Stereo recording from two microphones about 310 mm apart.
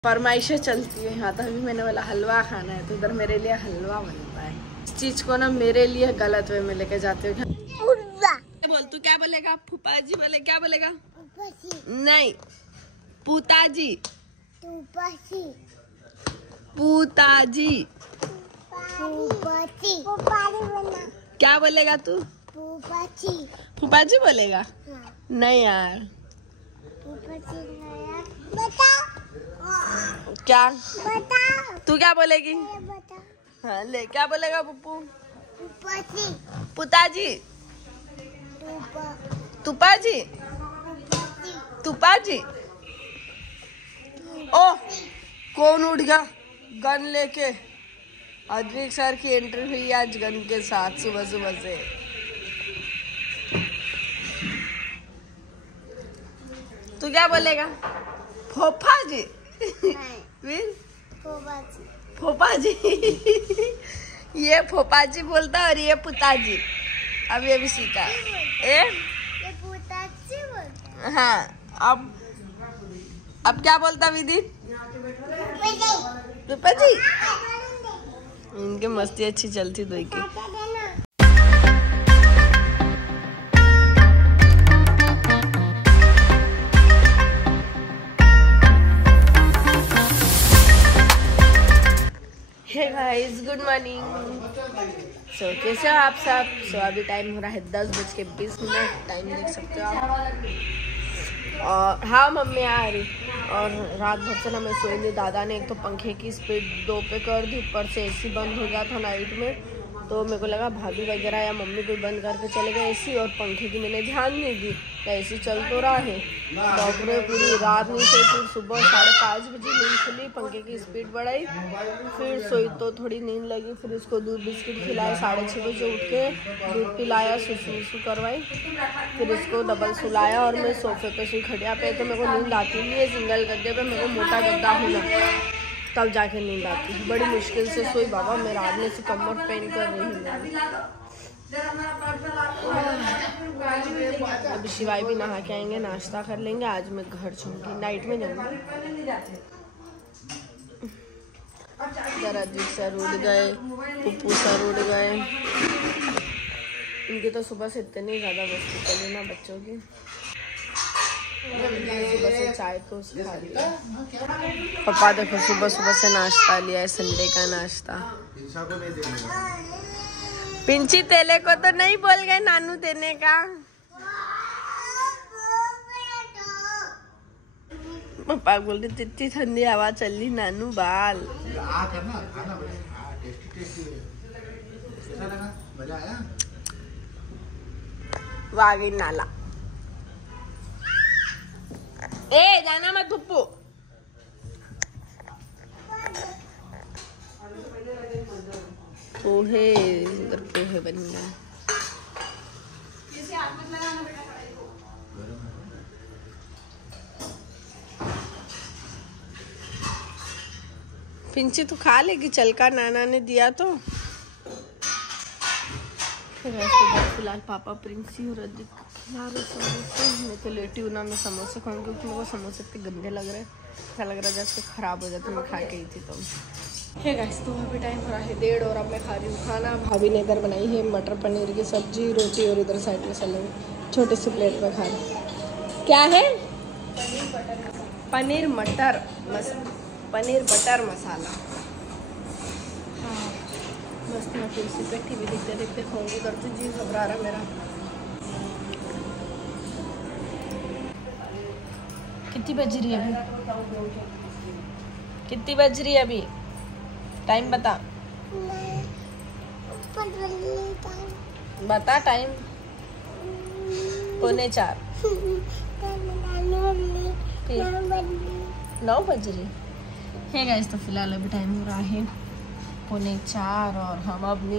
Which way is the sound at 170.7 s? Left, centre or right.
Centre.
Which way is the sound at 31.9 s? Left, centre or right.
Left.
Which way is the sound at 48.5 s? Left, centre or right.
Centre.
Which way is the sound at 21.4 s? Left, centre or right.
Centre.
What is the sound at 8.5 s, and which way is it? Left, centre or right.
A woman's voice, right.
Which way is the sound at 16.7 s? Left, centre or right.
Centre.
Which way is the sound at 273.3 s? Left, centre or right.
Centre.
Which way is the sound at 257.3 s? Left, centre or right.
Centre.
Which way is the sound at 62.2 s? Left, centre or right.
Centre.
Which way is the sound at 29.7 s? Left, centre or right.
Right.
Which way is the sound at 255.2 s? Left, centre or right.
Centre.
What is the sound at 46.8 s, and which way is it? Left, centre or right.
A woman's voice, centre.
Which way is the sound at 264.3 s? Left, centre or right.
Centre.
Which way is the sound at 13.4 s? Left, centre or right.
Centre.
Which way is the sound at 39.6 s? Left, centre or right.
Centre.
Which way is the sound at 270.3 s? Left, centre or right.
Centre.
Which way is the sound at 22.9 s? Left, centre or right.
Centre.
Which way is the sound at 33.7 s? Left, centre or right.
Centre.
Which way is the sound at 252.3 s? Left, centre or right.
Centre.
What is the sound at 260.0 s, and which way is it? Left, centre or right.
A child's voice, centre.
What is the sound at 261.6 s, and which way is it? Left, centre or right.
A woman's voice, centre.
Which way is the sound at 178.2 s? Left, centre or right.
Centre.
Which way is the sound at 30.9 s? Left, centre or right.
Right.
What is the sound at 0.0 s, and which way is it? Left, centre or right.
A woman's voice, centre.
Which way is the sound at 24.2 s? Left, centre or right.
Centre.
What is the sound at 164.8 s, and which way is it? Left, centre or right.
A child's voice, centre.